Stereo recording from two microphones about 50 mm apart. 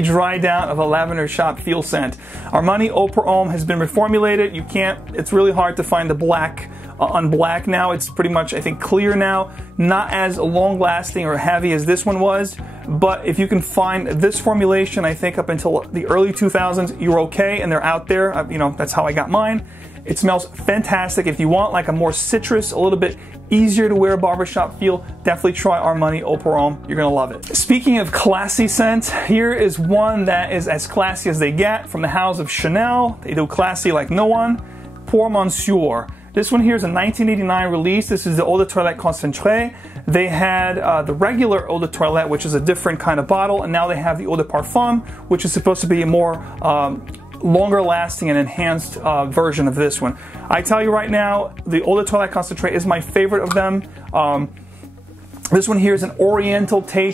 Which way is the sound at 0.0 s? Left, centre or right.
Right.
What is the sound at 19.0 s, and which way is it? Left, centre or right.
Speech, right.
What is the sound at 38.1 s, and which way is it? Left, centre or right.
Speech, right.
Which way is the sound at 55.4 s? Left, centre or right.
Right.